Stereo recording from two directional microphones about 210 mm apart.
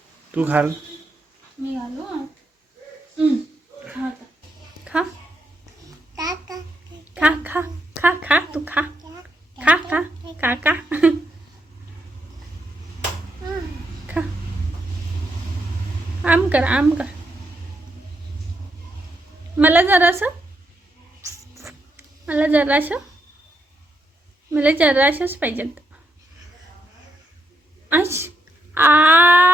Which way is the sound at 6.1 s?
15° right (ahead or behind).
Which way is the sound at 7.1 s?
5° right (ahead or behind).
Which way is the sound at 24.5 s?
5° right (ahead or behind).